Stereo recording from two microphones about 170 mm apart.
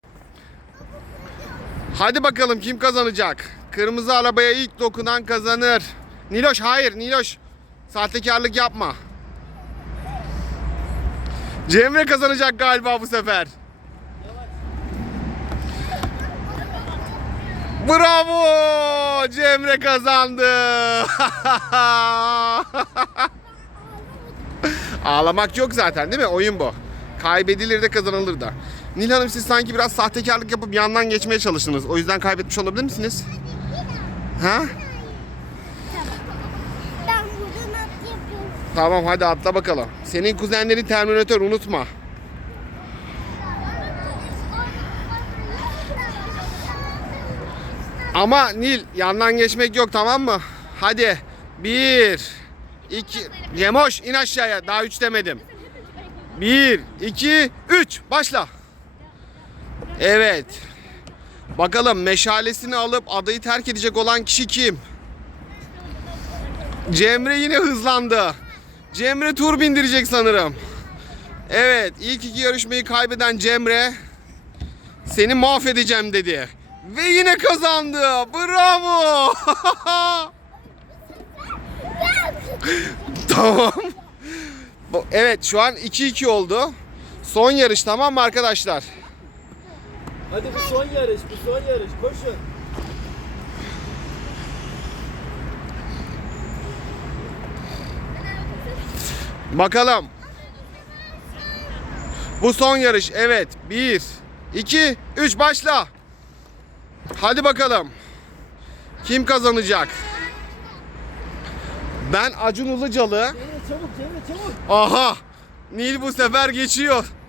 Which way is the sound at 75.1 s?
Centre (ahead or behind).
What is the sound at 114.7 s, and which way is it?
A man's voice, centre (ahead or behind).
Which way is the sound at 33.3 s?
30° left (ahead or behind).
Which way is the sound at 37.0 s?
55° right (ahead or behind).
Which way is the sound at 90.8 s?
60° left (ahead or behind).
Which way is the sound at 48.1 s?
10° right (ahead or behind).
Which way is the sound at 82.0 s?
25° right (ahead or behind).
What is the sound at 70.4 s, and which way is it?
Speech, centre (ahead or behind).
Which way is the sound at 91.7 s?
40° left (ahead or behind).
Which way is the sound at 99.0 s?
Centre (ahead or behind).